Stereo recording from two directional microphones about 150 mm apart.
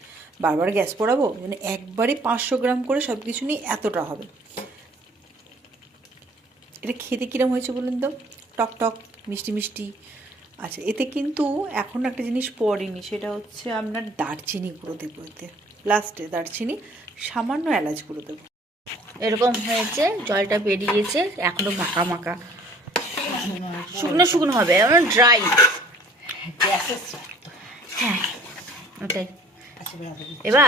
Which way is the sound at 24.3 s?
20° right (ahead or behind).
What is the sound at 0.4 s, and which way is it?
Speech, 15° right (ahead or behind).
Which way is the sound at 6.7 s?
15° right (ahead or behind).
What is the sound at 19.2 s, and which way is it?
A woman's voice, 20° right (ahead or behind).